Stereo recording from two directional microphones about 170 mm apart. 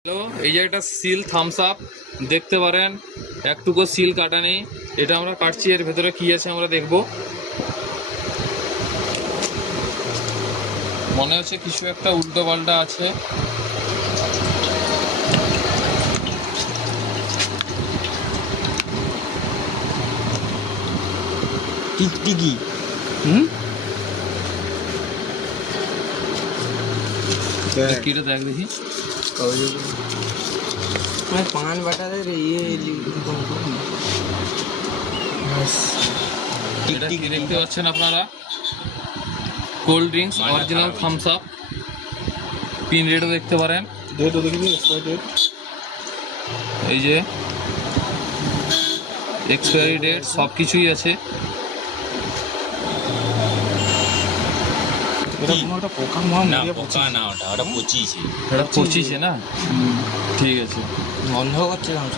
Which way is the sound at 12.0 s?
35° right (ahead or behind).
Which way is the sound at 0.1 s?
45° right (ahead or behind).